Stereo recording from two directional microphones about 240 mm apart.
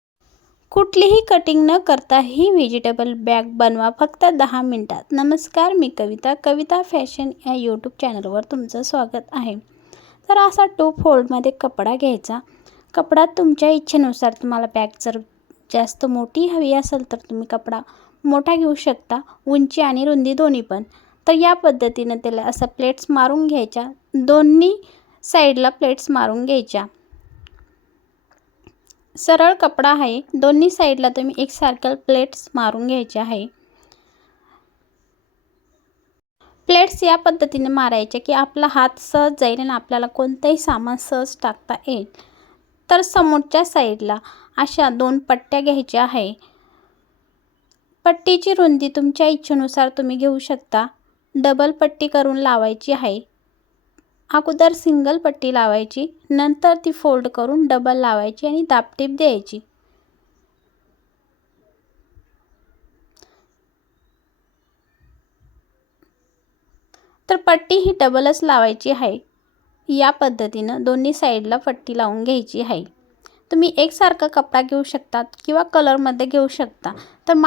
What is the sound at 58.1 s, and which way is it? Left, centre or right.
A woman's voice, left.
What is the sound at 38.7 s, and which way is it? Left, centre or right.
A woman's voice, left.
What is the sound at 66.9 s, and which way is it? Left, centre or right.
A woman's voice, centre.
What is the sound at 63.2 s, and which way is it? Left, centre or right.
Clicking, centre.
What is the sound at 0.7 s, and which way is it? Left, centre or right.
Speech, left.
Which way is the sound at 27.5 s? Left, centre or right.
Left.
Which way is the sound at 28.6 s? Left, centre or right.
Centre.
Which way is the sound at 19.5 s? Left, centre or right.
Left.